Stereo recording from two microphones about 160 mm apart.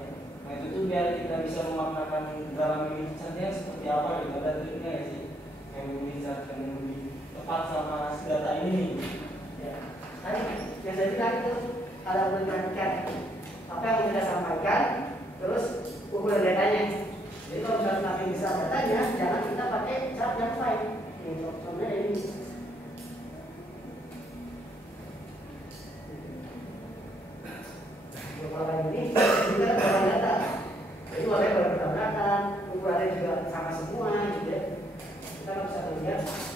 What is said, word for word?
Nah itu tuh biar kita bisa memaknakan dalam memory chartnya seperti apa gitu, ada triknya ya sih memory chart yang lebih tepat sama data ini. Ya, tadi yang saya bilang itu ada perbandingan apa yang kita sampaikan, terus ukuran datanya. Jadi kalau misalnya nanti bisa datanya, jangan kita pakai chart yang file. Contohnya ini. Ukuran ini juga ukuran data. Jadi warnanya bertabrakan, ukurannya juga sama semua, gitu ya. Kita bisa melihat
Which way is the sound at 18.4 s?
15° left (ahead or behind).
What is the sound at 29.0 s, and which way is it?
Dog, 20° left (ahead or behind).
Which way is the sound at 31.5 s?
15° left (ahead or behind).